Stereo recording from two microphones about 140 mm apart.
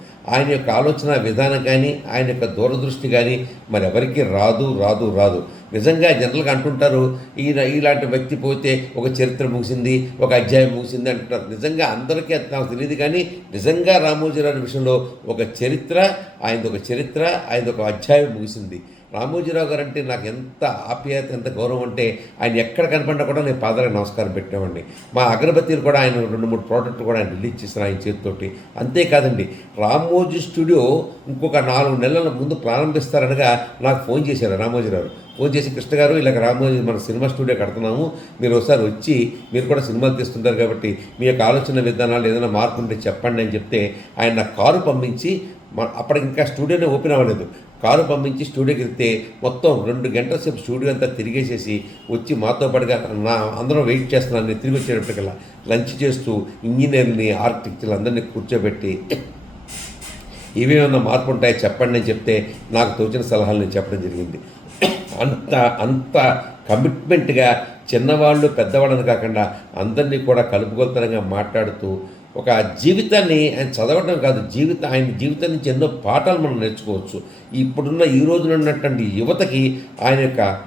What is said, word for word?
ఆయన యొక్క ఆలోచన విధానం కానీ ఆయన యొక్క దూరదృష్టి కానీ మరి ఎవరికి రాదు రాదు రాదు నిజంగా జనరల్గా అంటుంటారు ఈయన ఇలాంటి వ్యక్తి పోతే ఒక చరిత్ర ముగిసింది, ఒక అధ్యాయం ముగిసింది అంటుంటారు. నిజంగా అందరికీ అది నాకు తెలియదు, కానీ నిజంగా రామోజీరావు విషయంలో ఒక చరిత్ర, ఆయనది ఒక చరిత్ర, ఆయనది ఒక అధ్యాయం ముగిసింది. రామోజీరావు గారు అంటే నాకు ఎంత ఆప్యాయత, ఎంత గౌరవం అంటే ఆయన ఎక్కడ కనపడినా కూడా నేను పాదాలకు నమస్కారం పెట్టినామండి. మా అగరబత్తీలు కూడా ఆయన రెండు మూడు ప్రోడక్ట్లు కూడా ఆయన రిలీజ్ చేసిన ఆయన చేతితోటి. అంతేకాదండి, రామోజీ స్టూడియో ఇంకొక నాలుగు నెలల ముందు ప్రారంభిస్తారనగా నాకు ఫోన్ చేశారు రామోజీరావు. ఫోన్ చేసి, కృష్ణ గారు ఇలాగ రామోజీ మన సినిమా స్టూడియో కడుతున్నాము, మీరు ఒకసారి వచ్చి మీరు కూడా సినిమాలు తీస్తుంటారు కాబట్టి మీ యొక్క ఆలోచన విధానాలు ఏదైనా మార్పు ఉంటే చెప్పండి అని చెప్తే ఆయన నా కారు పంపించి, అప్పటికి ఇంకా స్టూడియోనే ఓపెన్ అవ్వలేదు, కారు పంపించి స్టూడియోకి వెళ్తే మొత్తం రెండు గంటల సేపు స్టూడియో అంతా తిరిగేసేసి వచ్చి మాతో పాటుగా నా అందరం వెయిట్ చేస్తున్నాను. నేను తిరిగి వచ్చేటప్పటికల్లా లంచ్ చేస్తూ ఇంజనీర్ని, ఆర్కిటెక్చర్లు అందరినీ కూర్చోబెట్టి ఇవేమన్నా మార్పు ఉంటాయో చెప్పండి అని చెప్తే నాకు తోచిన సలహాలు నేను చెప్పడం జరిగింది. అంత అంత కమిట్మెంట్గా చిన్నవాళ్ళు పెద్దవాళ్ళని కాకుండా అందరినీ కూడా కలుపుగోలుతనంగా మాట్లాడుతూ ఒక జీవితాన్ని ఆయన చదవడం కాదు, జీవితం ఆయన జీవితం నుంచి ఎన్నో పాఠాలు మనం నేర్చుకోవచ్చు. ఇప్పుడున్న ఈ రోజున ఉన్నటువంటి యువతకి ఆయన యొక్క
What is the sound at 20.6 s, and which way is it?
A man's voice, 5° left (ahead or behind).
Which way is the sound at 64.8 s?
5° left (ahead or behind).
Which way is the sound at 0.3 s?
10° left (ahead or behind).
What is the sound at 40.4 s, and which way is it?
A man's voice, 10° left (ahead or behind).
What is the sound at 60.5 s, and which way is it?
A man's voice, 10° left (ahead or behind).